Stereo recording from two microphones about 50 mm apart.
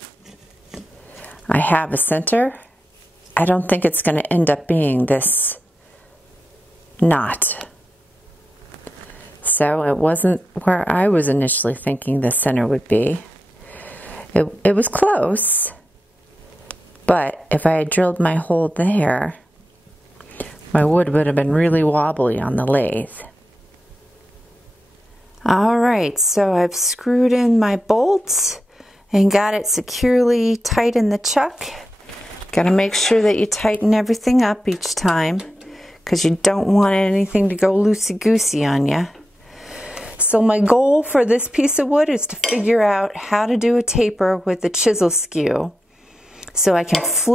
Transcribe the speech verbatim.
I have a center. I don't think it's going to end up being this knot. So it wasn't where I was initially thinking the center would be. It, it was close, but if I had drilled my hole there, my wood would have been really wobbly on the lathe. All right, so I've screwed in my bolt and got it securely tight in the chuck. Got to make sure that you tighten everything up each time because you don't want anything to go loosey-goosey on you. So my goal for this piece of wood is to figure out how to do a taper with the chisel skew so I can flip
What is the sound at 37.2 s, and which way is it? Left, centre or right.
A woman's voice, centre.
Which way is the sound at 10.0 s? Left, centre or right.
Left.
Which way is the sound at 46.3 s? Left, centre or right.
Centre.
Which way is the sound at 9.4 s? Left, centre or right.
Left.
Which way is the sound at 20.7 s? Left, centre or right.
Left.